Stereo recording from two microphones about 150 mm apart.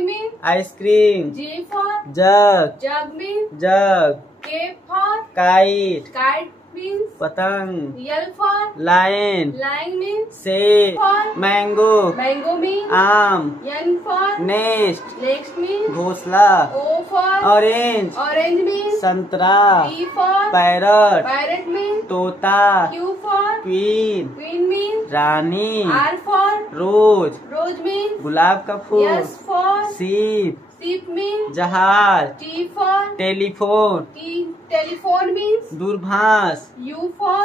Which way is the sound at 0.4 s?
10° left (ahead or behind).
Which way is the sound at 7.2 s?
15° left (ahead or behind).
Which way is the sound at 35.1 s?
15° left (ahead or behind).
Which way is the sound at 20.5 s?
15° left (ahead or behind).